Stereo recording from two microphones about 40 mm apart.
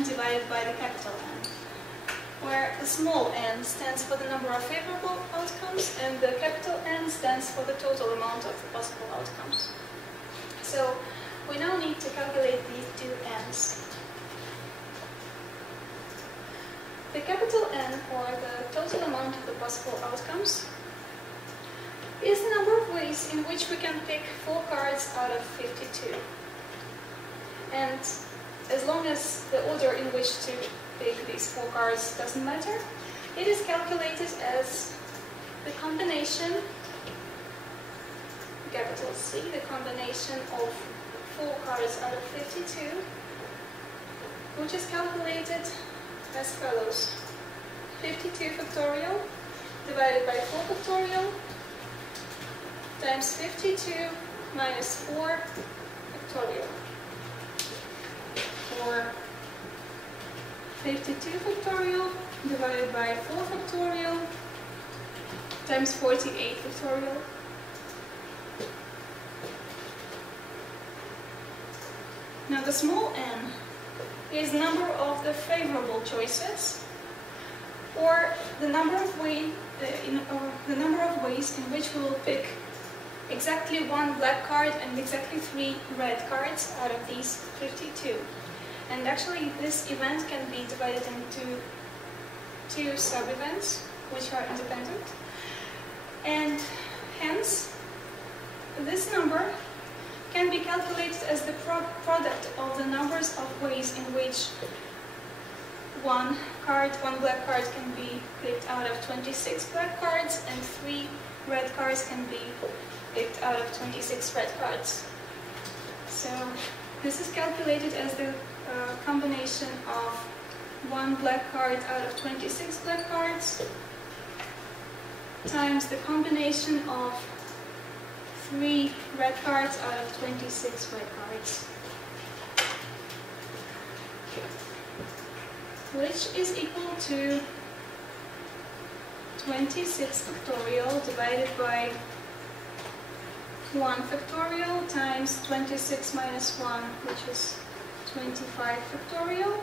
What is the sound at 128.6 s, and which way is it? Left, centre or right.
A woman's voice, left.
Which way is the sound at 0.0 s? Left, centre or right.
Centre.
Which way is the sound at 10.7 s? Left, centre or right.
Centre.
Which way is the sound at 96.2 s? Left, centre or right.
Centre.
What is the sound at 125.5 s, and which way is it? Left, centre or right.
A woman's voice, centre.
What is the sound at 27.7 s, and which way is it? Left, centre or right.
A woman's voice, centre.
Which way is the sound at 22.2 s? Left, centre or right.
Centre.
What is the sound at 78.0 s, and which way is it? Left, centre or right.
A woman's voice, left.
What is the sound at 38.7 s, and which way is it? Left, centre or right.
A woman's voice, centre.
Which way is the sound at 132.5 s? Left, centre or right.
Centre.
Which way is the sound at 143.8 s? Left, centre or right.
Centre.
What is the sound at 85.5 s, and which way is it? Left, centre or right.
A woman's voice, centre.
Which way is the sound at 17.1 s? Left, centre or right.
Centre.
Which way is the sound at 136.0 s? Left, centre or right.
Left.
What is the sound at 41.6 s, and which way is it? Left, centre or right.
A woman's voice, centre.